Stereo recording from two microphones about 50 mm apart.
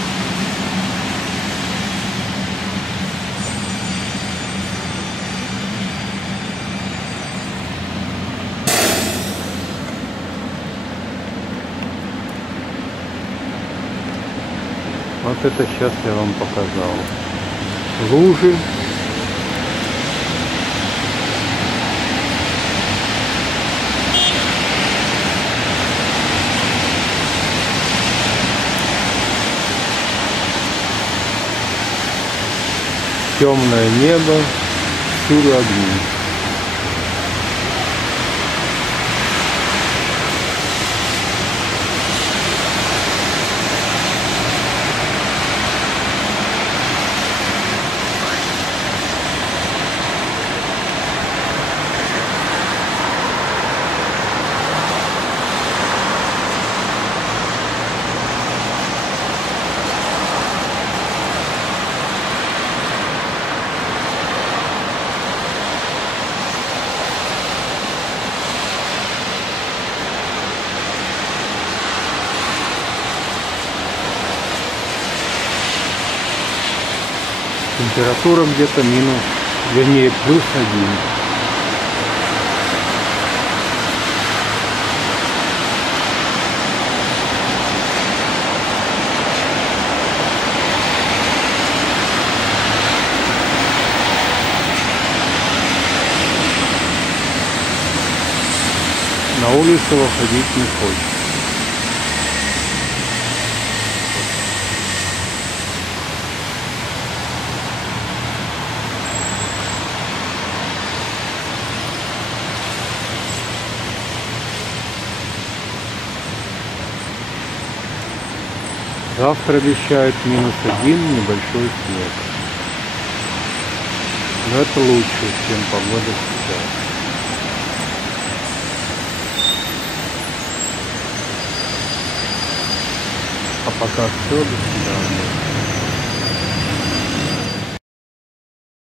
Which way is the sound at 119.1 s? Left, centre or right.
Centre.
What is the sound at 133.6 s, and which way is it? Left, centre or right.
Speech, centre.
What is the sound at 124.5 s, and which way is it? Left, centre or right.
Speech, centre.